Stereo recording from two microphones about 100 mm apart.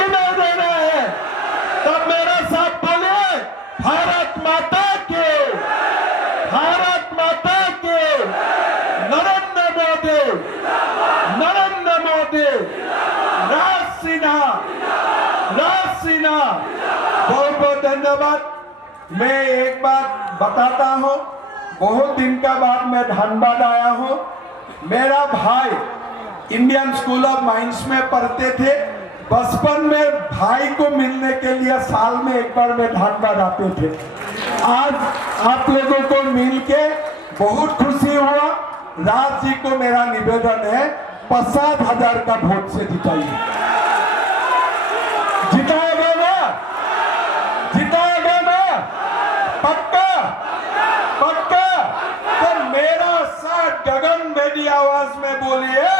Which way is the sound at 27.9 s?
35° left (ahead or behind).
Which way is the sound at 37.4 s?
35° left (ahead or behind).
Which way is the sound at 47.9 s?
35° left (ahead or behind).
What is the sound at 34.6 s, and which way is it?
A man's voice, 35° left (ahead or behind).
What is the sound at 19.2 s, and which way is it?
A man's voice, 40° left (ahead or behind).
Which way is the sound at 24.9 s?
35° left (ahead or behind).